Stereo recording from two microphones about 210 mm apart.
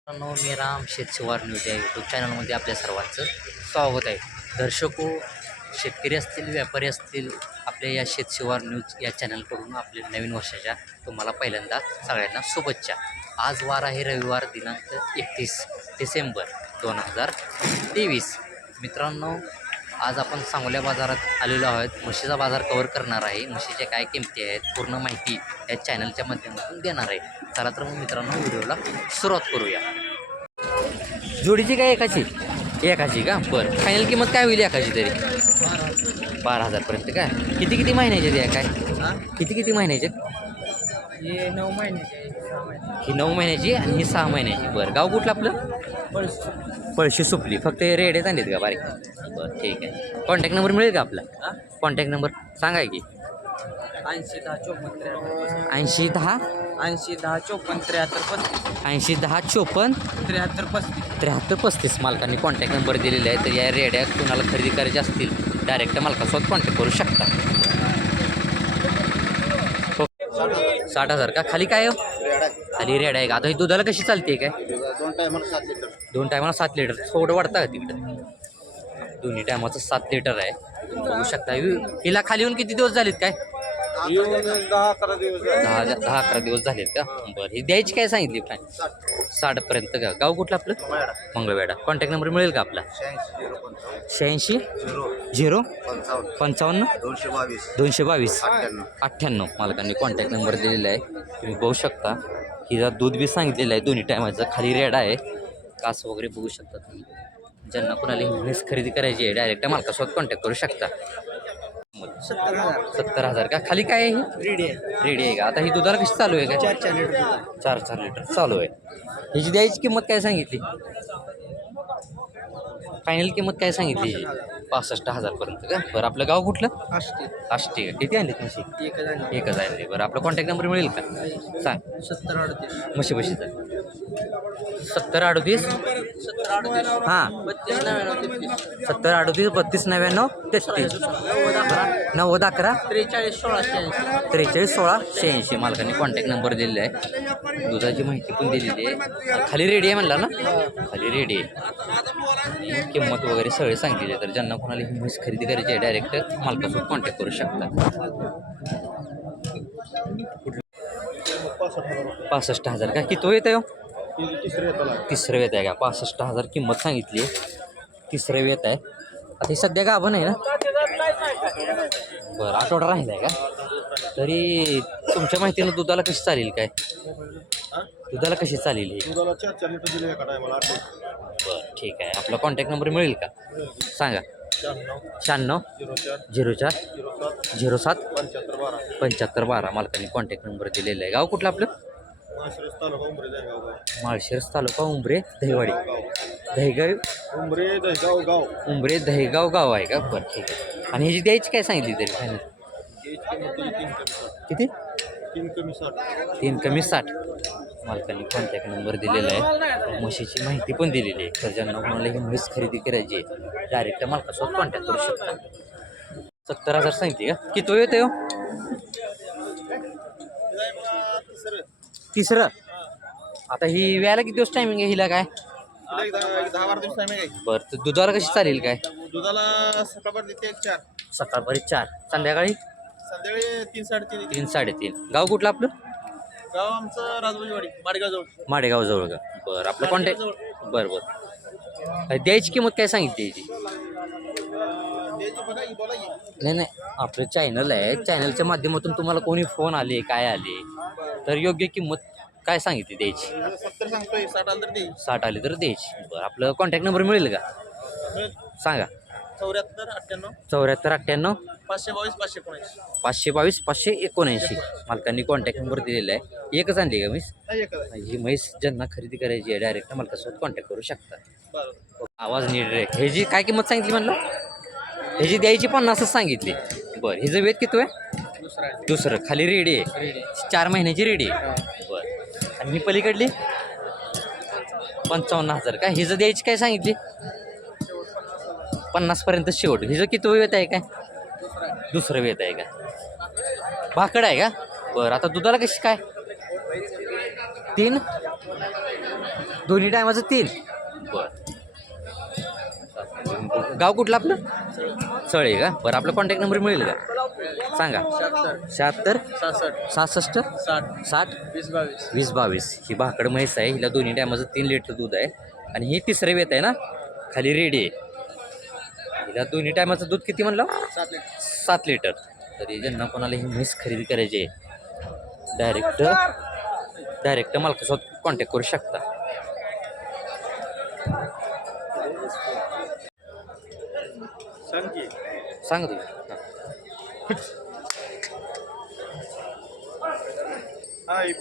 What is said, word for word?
मी Ram शेतशिवार news या YouTube चॅनलमध्ये आपल्या सर्वांचं स्वागत आहे. दर्शको, शेतकरी असतील, व्यापारी असतील, आपल्या या शेतशिवार न्यूज या चॅनलकडून आपल्या नवीन वर्षाच्या तुम्हाला पहिल्यांदा सगळ्यांना शुभेच्छा. आज वार आहे रविवार दिनांक एकतीस डिसेंबर दोन हजार तेवीस. मित्रांनो, आज आपण सांगोला बाजारात आलेलो आहोत. म्हशीचा बाजार कव्हर करणार आहे. म्हशीच्या काय किमती आहेत पूर्ण माहिती या चॅनलच्या माध्यमातून देणार आहे. चला तर मग मित्रांनो व्हिडिओला सुरुवात करूया. जोडीची काय एकाची एकाची का? बरं, फायनल किंमत काय होईल एकाची तरी? बारा हजारपर्यंत का? किती किती महिन्याचे द्या काय? किती किती महिन्याचे? हे नऊ महिन्याचे. ही नऊ महिन्याची आणि ही सहा महिन्याची. बरं, गाव कुठलं आपलं? पळशी सुपली. फक्त रेडे आणलेत का बारीक? बरं, ठीक आहे. कॉन्टॅक्ट नंबर मिळेल का आपला? कॉन्टॅक्ट नंबर सांगा की. ऐंशी दहा चोपन्न त्र्याहत्तर ऐंशी दहा ऐंशी दहा चोपन्न त्र्याहत्तर पस्तीस ऐंशी दहा चोपन्न त्र्याहत्तर पस्तीस त्र्याहत्तर पस्तीस मालकांनी कॉन्टॅक्ट नंबर दिलेला आहे. तर या रेड्या कुणाला खरेदी करायचे असतील डायरेक्ट मालकासोबत कॉन्टॅक्ट करू शकता. साठ हजार का? खाली काय हो? खाली रेड आहे का? आता ही दुधाला कशी चालते काय? दोन टायमाला सात लिटर दोन टायमाला सात लिटर थोडं वाढतं का तिकडं? दोन्ही टायमाचं सात लिटर आहे. बघू शकता. हिला खाली येऊन किती दिवस झालेत काय? दहा अकरा दिवस दहा दहा अकरा दिवस झालेत का? बरं, ही द्यायची काय सांगितली? काय साठपर्यंत का? गाव कुठलं आपलं? मंगळवेढा. कॉन्टॅक्ट नंबर मिळेल का आपला? शहाऐंशी झिरो पंचावन्न दोनशे बावीस दोनशे बावीस अठ्ठ्याण्णव मालकांनी कॉन्टॅक्ट नंबर दिलेला आहे. तुम्ही बघू शकता. हिचा दूध बी सांगितलेलं आहे दोन्ही टायमाचं. खाली रेडा आहे. कास वगैरे बघू शकता तुम्ही. ज्यांना कोणाला म्हैस खरेदी करायची आहे डायरेक्ट मालकासोबत कॉन्टॅक्ट करू शकता. सत्तर हजार सत्तर हजार का? खाली काय आहे? रेडी आहे. रेडी आहे का? आता ही दुधाला कशी चालू आहे का? चार चार लिटर चार चार लिटर चालू आहे. ह्याची द्यायची किंमत काय सांगितली? फायनल किंमत काय सांगितली? पासष्ट हजारपर्यंत का? बरं, आपलं गाव कुठलं? आष्टी. आष्टी का? किती आणली म्हशी? एकच एकच आणली. बरं, आपला कॉन्टॅक्ट नंबर मिळेल का? सांग. सत्तर अडतीस म्हशी बशीचा सत्तर अडतीस सत्तर अडतीस हां बत्तीस नव्याण्णव तेहतीस सत्तर अडतीस बत्तीस नव्याण्णव तेहतीस नव्वद अकरा नव्वद अकरा त्रेचाळीस सोळा शहाऐंशी त्रेचाळीस सोळा शहाऐंशी मालकांनी कॉन्टॅक्ट नंबर दिलेला आहे. दुधाची माहिती पण दिलेली आहे. खाली रेडी आहे म्हणला ना? खाली रेडी आहे. किंमत वगैरे सगळे सांगितले. तर ज्यांना कोणाला ही म्हैस खरेदी करायची आहे डायरेक्ट मालकासोबत कॉन्टॅक्ट करू शकता. पासष्ट हजार का? किती येत आहे? तिसरं वेत आहे का? पासष्ट हजार किंमत सांगितली आहे. तिसरं वेत आहे. आता हे सध्या गाभण आहे ना? बरं, आठवडा राहिला आहे का? तरी तुमच्या माहितीनं दुधाला कशी चालेल काय? दुधाला कशी चालेल हे? बरं, ठीक आहे. आपला कॉन्टॅक्ट नंबर मिळेल का? सांगा. शहाण्णव झिरो चार झिरो सात पंच्याहत्तर बारा मालकाने कॉन्टॅक्ट नंबर दिलेला आहे. गाव कुठलं आपलं? माळशिरस तालुका उंबरे दहिवाडी दहेगाव उंबरे दहेगाव गाव उंबरे दहेगाव गाव आहे का? बरं ठीक आहे. आणि ह्याची द्यायची काय सांगितली तरी फायनल? किती? तीन कमी साठ तीन कमी साठ मालकाने कॉन्टॅक्ट नंबर दिलेला आहे. म्हशीची माहिती पण दिलेली आहे. तर ज्यांना कोणाला ही म्हैस खरेदी करायची आहे डायरेक्ट मालकासोबत कॉन्टॅक्ट करू शकता. सत्तर हजार सांगितली का? किती वेळ येते हो? तिसरं. आता ही व्यायला किती दिवस टायमिंग आहे हिला? काय दहा बारा दिवस टायमिंग आहे. बरं तर दुधाला कशी चालेल? काय दुधाला सकाळपर्यंत चार सकाळपर्यंत चार संध्याकाळी संध्याकाळी तीन साडेतीन तीन साडेतीन गाव कुठलं आपलं? गाव आमचं राजबाईवाडी माडेगाव जवळ माडेगाव जवळ का? बरं आपलं कॉन्टॅक्ट बरं बरं. द्यायची किंमत काय सांगितली याची? नाही नाही आपलं चॅनल आहे. चॅनलच्या माध्यमातून तुम्हाला कोणी फोन आले काय आले तर योग्य किंमत काय सांगितली द्यायची? सत्तर सांगतोय. साठ आली तर द्यायची. साठ आली तर द्यायची. बरं आपलं कॉन्टॅक्ट नंबर मिळेल का? सांगा. चौऱ्याहत्तर अठ्ठ्याण्णव चौऱ्याहत्तर अठ्ठ्याण्णव पाचशे बावीस पाचशे एकोणऐंशी पाचशे बावीस पाचशे एकोणऐंशी मालकांनी कॉन्टॅक्ट नंबर दिलेला आहे. एकच आणली का म्हैस? ही म्हैस ज्यांना खरेदी करायची आहे डायरेक्ट मालकासोबत कॉन्टॅक्ट करू शकता. आवाज नीट रे. ह्याची काय किंमत सांगितली म्हणलं? ह्याची द्यायची पन्नासच सांगितली. बरं हिचं वेट किती आहे? दुसरं. खाली रेडी आहे. चार महिन्याची रेडी आहे. बरं आणि ही पलीकडली पंचावन्न हजार काय? हिचं द्यायची काय सांगितली? पन्नासपर्यंत शेवट. हिचं किती वेत आहे? काय दुसरं वेत आहे का? भाकड आहे का? बरं आता दुधाला कशी काय? तीन दोन्ही टायमाचं तीन. बरं गाव कुठलं आपलं? चळे का? बरं आपला कॉन्टॅक्ट नंबर मिळेल का? सांगा. शहात्तर सहासष्ट सहासष्ट साठ साठ वीस बावीस वीस बावीस ही भाकड म्हैस आहे. हिला दोन्ही टायमाचं तीन लिटर दूध आहे आणि ही तिसरं वेत आहे ना? खाली रेडी आहे. हिला दोन्ही टायमाचं दूध किती म्हणलं? सात लिटर सात लिटर तरी ज्यांना कोणाला ही म्हैस खरेदी करायची आहे डायरेक्ट डायरेक्ट मालकासोबत कॉन्टॅक्ट करू शकता. सांग तुम्ही. हां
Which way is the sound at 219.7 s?
50° right (ahead or behind).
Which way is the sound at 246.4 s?
15° right (ahead or behind).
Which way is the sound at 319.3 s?
5° right (ahead or behind).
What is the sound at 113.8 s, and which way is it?
Speech, 5° right (ahead or behind).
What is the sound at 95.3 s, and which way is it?
Speech, 35° right (ahead or behind).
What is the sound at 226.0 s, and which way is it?
Speech, 55° right (ahead or behind).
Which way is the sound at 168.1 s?
10° right (ahead or behind).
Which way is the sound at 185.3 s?
5° right (ahead or behind).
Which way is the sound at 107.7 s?
Centre (ahead or behind).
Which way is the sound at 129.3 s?
5° right (ahead or behind).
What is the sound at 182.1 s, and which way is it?
Speech, 5° right (ahead or behind).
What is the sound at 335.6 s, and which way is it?
A man's voice, 5° right (ahead or behind).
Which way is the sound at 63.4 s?
5° right (ahead or behind).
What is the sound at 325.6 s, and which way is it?
A man's voice, 5° right (ahead or behind).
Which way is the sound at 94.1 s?
15° right (ahead or behind).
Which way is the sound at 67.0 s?
50° left (ahead or behind).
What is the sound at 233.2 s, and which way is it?
Speech, 55° right (ahead or behind).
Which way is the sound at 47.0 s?
10° right (ahead or behind).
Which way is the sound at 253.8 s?
45° right (ahead or behind).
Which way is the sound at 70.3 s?
25° left (ahead or behind).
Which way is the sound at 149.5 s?
Centre (ahead or behind).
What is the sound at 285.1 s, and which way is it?
Speech, centre (ahead or behind).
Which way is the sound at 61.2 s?
25° right (ahead or behind).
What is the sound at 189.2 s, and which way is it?
Speech, centre (ahead or behind).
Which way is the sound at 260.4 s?
10° right (ahead or behind).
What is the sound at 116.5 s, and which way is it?
Speech, 40° right (ahead or behind).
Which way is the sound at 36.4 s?
5° right (ahead or behind).